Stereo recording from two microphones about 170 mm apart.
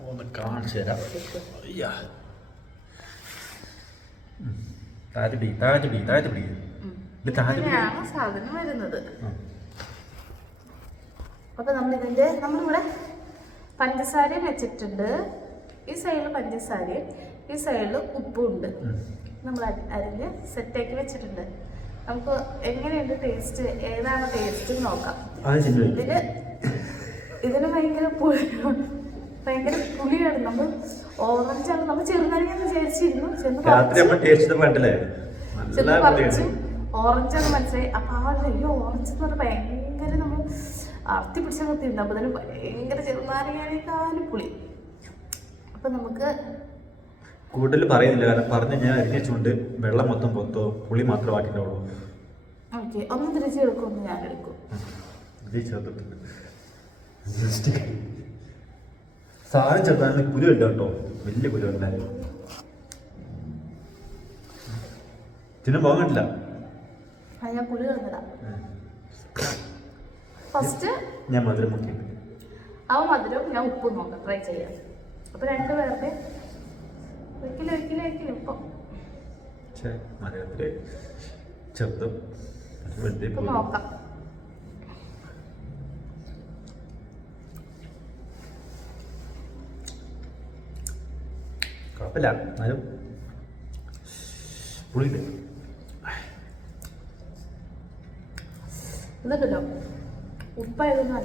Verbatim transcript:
ഒന്ന് കാണിച്ചു തരാം. അയ്യാ താഴത്ത് പിടി താഴത്ത് പിടി താഴത്ത് പിടി ഇത് താഴത്ത് സാധനം വരുന്നത്. അപ്പൊ നമ്മളിതിന്റെ നമ്മളിവിടെ പഞ്ചസാരയും വെച്ചിട്ടുണ്ട്. ഈ സൈഡിൽ പഞ്ചസാരയും ഈ സൈഡിൽ ഉപ്പും ഉണ്ട്. നമ്മൾ അരിഞ്ഞ് സെറ്റാക്കി വെച്ചിട്ടുണ്ട്. നമുക്ക് എങ്ങനെയുണ്ട് ടേസ്റ്റ്, ഏതാണ് ടേസ്റ്റ് നോക്കാം. ഇതിന് ഇതിന് ഭയങ്കര പുളി ഭയങ്കര പുളിയാണ്. നമ്മൾ ഓറഞ്ചാണ് നമ്മൾ ചെറുനാരങ്ങ വിചാരിച്ചിരുന്നു. ചെന്ന് പറിച്ചു ഓറഞ്ചാണ് മനസ്സിലായി. അപ്പൊ ആ അയ്യോ ഓറഞ്ച് എന്ന് പറഞ്ഞാൽ ഭയങ്കര നമ്മൾ അർത്തി പിടിച്ച കത്തിയുണ്ട്. അപ്പൊ അതിന് ഭയങ്കര ചെറുനാരങ്ങേക്കാളും പുളി. അപ്പൊ നമുക്ക് കൂടുതൽ പറയുന്നില്ല, കാരണം പറഞ്ഞ ഞാൻ അരിഞ്ഞുകൊണ്ട് വെള്ളം മൊത്തം പൊത്തോ പുളി മാത്രമാക്കിയിട്ടുള്ളൂ. ഓക്കെ, ഒന്ന് തിരിച്ച് എടുക്കും, ഞാൻ എടുക്കും. സാധനം ചെറുതാണെങ്കിൽ പുലി ഇല്ല കേട്ടോ, വലിയ പുലി ഉണ്ടായിരുന്നു. ചിന്ന പോകാൻ പറ്റില്ല. പുളി ഫസ്റ്റ് ഞാൻ മധുരം നോക്കിയിട്ട് ആ മധുരം ഞാൻ ഉപ്പ് നോക്കാം, ട്രൈ ചെയ്യാം. അപ്പൊ രണ്ടു പേരുടെ ഒരിക്കലും ഒരിക്കലും ഒരിക്കലും ഇപ്പം മധുരത്തില് ശബ്ദം നോക്കാം. കുഴപ്പമില്ല, എന്നാലും പുളിയുണ്ട്. എന്നിട്ടല്ലോ ഉപ്പായതൊന്നും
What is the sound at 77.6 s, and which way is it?
A woman's voice, 15° right (ahead or behind).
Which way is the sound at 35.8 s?
15° right (ahead or behind).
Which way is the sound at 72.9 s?
15° right (ahead or behind).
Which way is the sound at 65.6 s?
Centre (ahead or behind).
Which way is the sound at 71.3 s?
15° left (ahead or behind).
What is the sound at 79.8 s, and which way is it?
A man's voice, 5° left (ahead or behind).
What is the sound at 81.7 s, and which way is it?
A man's voice, 5° left (ahead or behind).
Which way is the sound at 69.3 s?
Centre (ahead or behind).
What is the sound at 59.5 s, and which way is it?
A man's voice, 20° left (ahead or behind).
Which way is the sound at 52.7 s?
15° right (ahead or behind).